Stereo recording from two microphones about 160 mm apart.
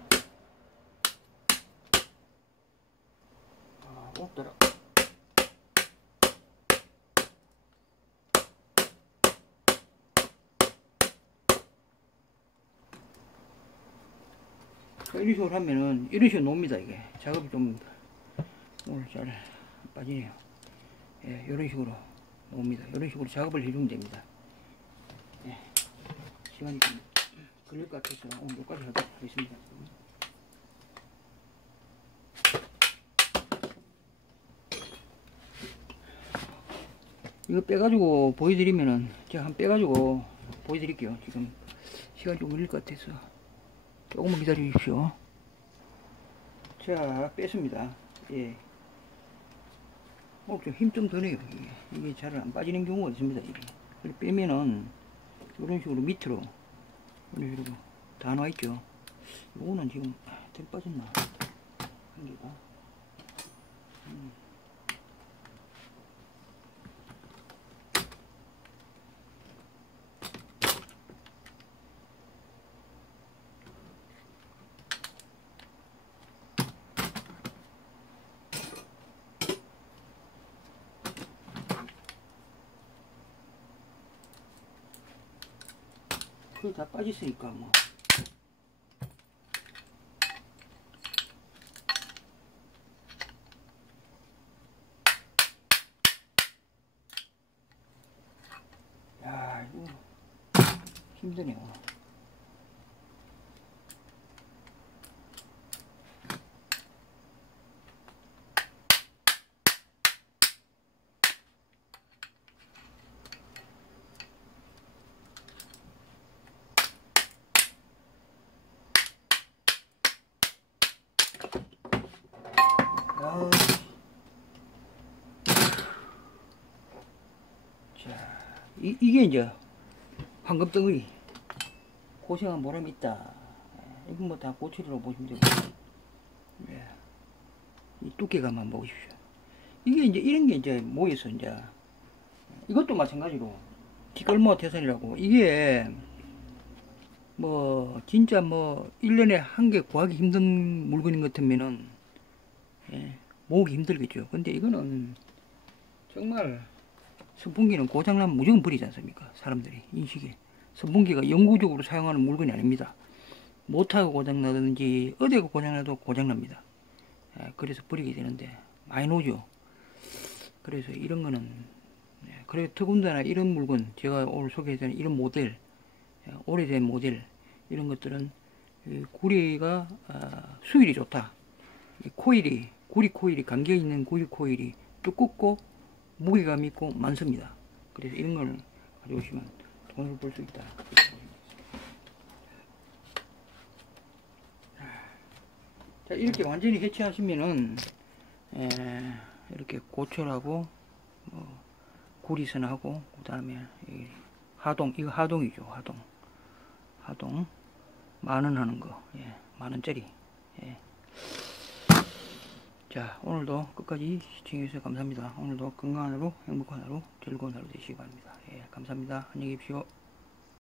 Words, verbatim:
持ったら이런 식으로 하면은 이런 식으로 놉니다. 이게 작업이 좀 오늘 잘 빠지네요. 예, 이런 식으로 놉니다. 이런 식으로 작업을 해주면 됩니다. 예, 시간이 좀 걸릴 것 같아서 오늘 여기까지 하도록 하겠습니다. 이거 빼가지고 보여드리면은 제가 한 빼가지고 보여드릴게요. 지금 시간이 좀 걸릴 것 같아서 조금만 기다려 주십시오. 자, 뺐습니다. 예. 오늘 좀 힘 좀 드네요. 이게, 이게 잘 안 빠지는 경우가 있습니다. 이게. 그리고 빼면은 이런 식으로 밑으로 이런 식으로 다 나와 있죠. 요거는 지금 덜 빠졌나? 한 개가. 음. 그게 다 빠졌으니까 뭐 야 이거 힘드네요. 자, 이, 이게 이제 황금덩어리 고생한 보람이 있다. 이건 뭐 다 고치리로 보시면 되고, 예. 이 두께감만 보십시오. 이게 이제 이런 게 이제 모여서 이제 이것도 마찬가지로 뒷걸모 태산이라고 이게 뭐 진짜 뭐 일 년에 한 개 구하기 힘든 물건인 것 같으면은 예, 모으기 힘들겠죠. 근데 이거는 정말 선풍기는 고장나면 무조건 버리지 않습니까? 사람들이 인식에 선풍기가 영구적으로 사용하는 물건이 아닙니다. 모터가 고장나든지 어디가 고장나도 고장납니다. 예, 그래서 버리게 되는데 많이 노죠. 그래서 이런 거는 예, 그래 더군다나 이런 물건 제가 오늘 소개해드린 이런 모델 예, 오래된 모델 이런 것들은 구리가 어, 수율이 좋다. 이 코일이 구리 코일이 간격 있는 구리 코일이 두껍고 무게감 있고 많습니다. 그래서 이런 걸 가져오시면 돈을 벌 수 있다. 자, 이렇게 완전히 해체하시면은 에, 이렇게 고철하고 뭐, 구리선하고 그 다음에 하동 이거 하동이죠. 하동 하동 만원 하는 거 예, 만원짜리 예. 자, 오늘도 끝까지 시청해주셔서 감사합니다. 오늘도 건강한 하루, 행복한 하루, 즐거운 하루 되시기 바랍니다. 예, 감사합니다. 안녕히 계십시오.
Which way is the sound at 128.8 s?
45° left (ahead or behind).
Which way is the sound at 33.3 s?
25° left (ahead or behind).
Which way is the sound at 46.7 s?
50° left (ahead or behind).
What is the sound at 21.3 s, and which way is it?
Speech, 75° left (ahead or behind).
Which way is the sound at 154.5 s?
75° left (ahead or behind).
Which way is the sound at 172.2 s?
65° left (ahead or behind).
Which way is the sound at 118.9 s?
20° left (ahead or behind).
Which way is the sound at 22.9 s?
75° left (ahead or behind).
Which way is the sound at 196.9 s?
40° left (ahead or behind).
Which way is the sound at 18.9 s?
65° left (ahead or behind).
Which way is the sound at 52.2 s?
55° left (ahead or behind).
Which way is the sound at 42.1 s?
70° left (ahead or behind).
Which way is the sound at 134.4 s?
40° left (ahead or behind).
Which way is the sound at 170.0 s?
65° left (ahead or behind).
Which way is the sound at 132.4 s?
35° left (ahead or behind).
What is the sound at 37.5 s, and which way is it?
Speech, 50° left (ahead or behind).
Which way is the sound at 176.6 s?
70° left (ahead or behind).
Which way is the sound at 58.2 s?
60° left (ahead or behind).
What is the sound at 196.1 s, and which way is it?
Speech, 60° left (ahead or behind).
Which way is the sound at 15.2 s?
50° left (ahead or behind).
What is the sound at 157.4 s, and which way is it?
Speech, 65° left (ahead or behind).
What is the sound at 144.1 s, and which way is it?
Speech, 50° left (ahead or behind).